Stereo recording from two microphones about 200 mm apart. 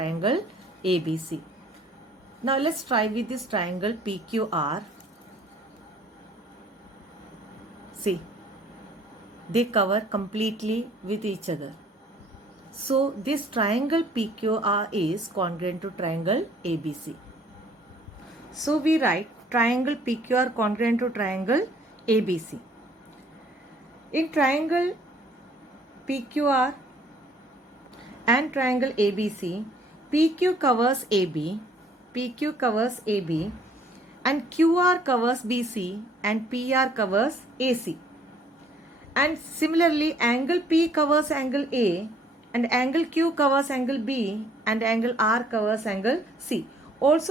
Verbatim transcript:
triangle A B C. Now let's try with this triangle P Q R. See, they cover completely with each other. So this triangle P Q R is congruent to triangle A B C. So we write triangle P Q R congruent to triangle A B C. In triangle P Q R and triangle A B C, P Q covers A B, P Q covers A B, and Q R covers B C, and P R covers A C. And similarly, angle P covers angle A, and angle Q covers angle B, and angle R covers angle C. Also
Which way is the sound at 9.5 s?
30° right (ahead or behind).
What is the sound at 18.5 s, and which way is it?
A woman's voice, centre (ahead or behind).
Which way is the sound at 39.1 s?
15° right (ahead or behind).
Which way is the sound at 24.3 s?
10° right (ahead or behind).